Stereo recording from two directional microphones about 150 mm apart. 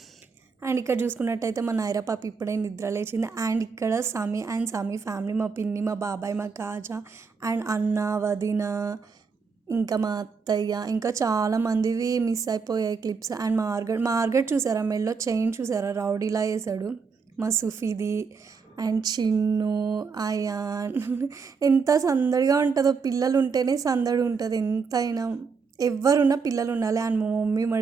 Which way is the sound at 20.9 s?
15° right (ahead or behind).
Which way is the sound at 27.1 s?
10° right (ahead or behind).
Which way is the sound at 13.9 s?
20° right (ahead or behind).